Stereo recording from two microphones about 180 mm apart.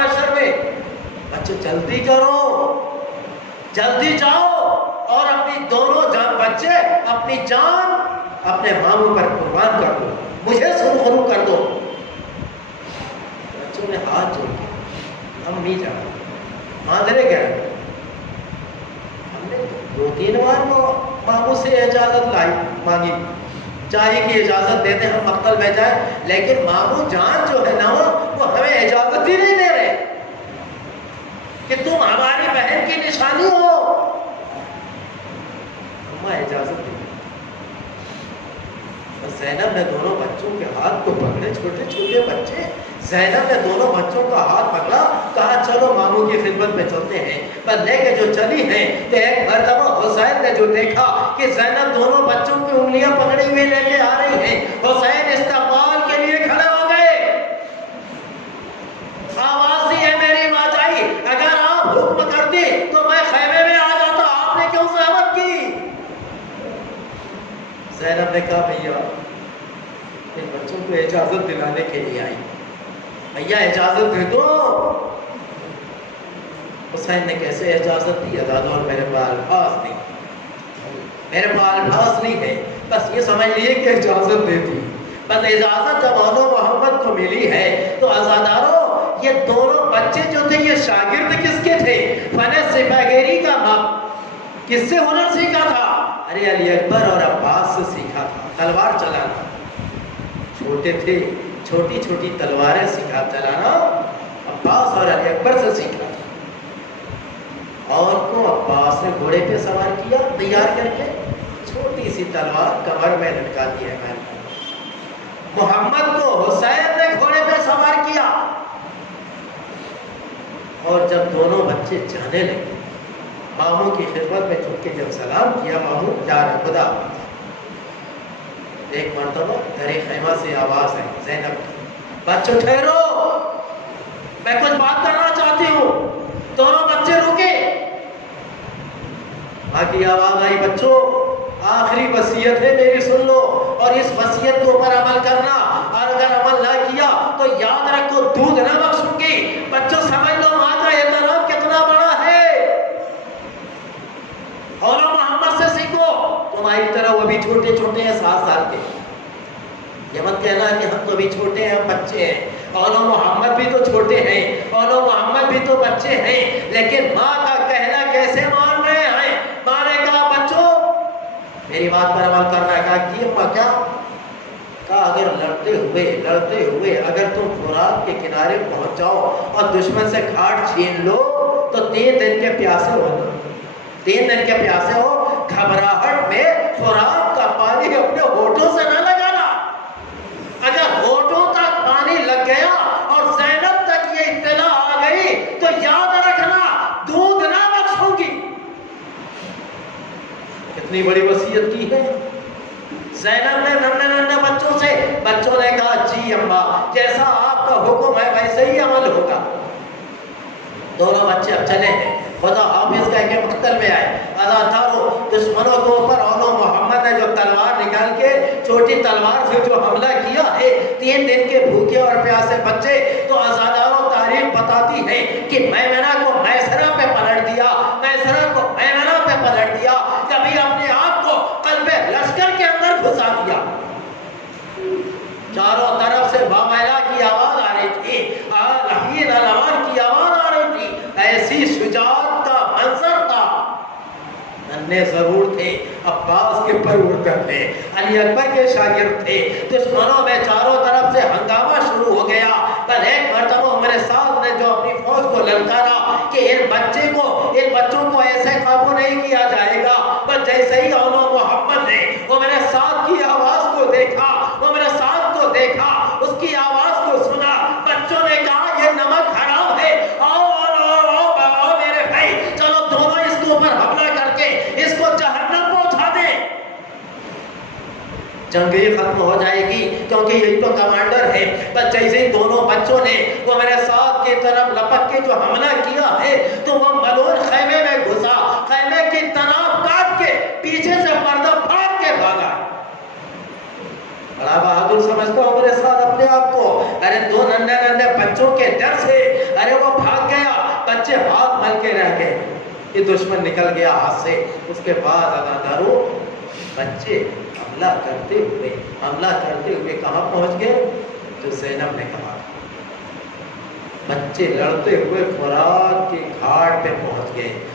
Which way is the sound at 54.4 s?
60° left (ahead or behind).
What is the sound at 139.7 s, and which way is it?
A man's voice, 60° left (ahead or behind).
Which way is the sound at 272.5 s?
60° left (ahead or behind).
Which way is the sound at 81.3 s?
60° left (ahead or behind).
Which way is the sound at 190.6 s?
60° left (ahead or behind).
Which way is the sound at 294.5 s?
65° left (ahead or behind).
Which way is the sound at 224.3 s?
60° left (ahead or behind).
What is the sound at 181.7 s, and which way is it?
Music, 60° left (ahead or behind).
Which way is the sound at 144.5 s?
65° left (ahead or behind).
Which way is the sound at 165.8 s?
60° left (ahead or behind).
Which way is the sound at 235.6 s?
65° left (ahead or behind).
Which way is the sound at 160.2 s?
65° left (ahead or behind).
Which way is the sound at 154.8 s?
60° left (ahead or behind).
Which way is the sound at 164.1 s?
60° left (ahead or behind).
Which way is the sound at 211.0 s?
65° left (ahead or behind).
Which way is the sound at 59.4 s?
65° left (ahead or behind).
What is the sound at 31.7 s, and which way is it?
A man's voice, 65° left (ahead or behind).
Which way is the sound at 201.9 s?
60° left (ahead or behind).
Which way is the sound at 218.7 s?
60° left (ahead or behind).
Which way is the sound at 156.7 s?
60° left (ahead or behind).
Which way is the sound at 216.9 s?
60° left (ahead or behind).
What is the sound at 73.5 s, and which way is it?
Speech, 60° left (ahead or behind).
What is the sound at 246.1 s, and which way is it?
A man's voice, 65° left (ahead or behind).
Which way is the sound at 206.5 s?
60° left (ahead or behind).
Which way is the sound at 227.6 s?
60° left (ahead or behind).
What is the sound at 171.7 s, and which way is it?
A man's voice, 65° left (ahead or behind).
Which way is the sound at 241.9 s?
60° left (ahead or behind).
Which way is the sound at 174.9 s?
60° left (ahead or behind).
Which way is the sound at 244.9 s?
60° left (ahead or behind).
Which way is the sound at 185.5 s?
60° left (ahead or behind).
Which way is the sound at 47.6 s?
60° left (ahead or behind).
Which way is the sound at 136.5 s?
60° left (ahead or behind).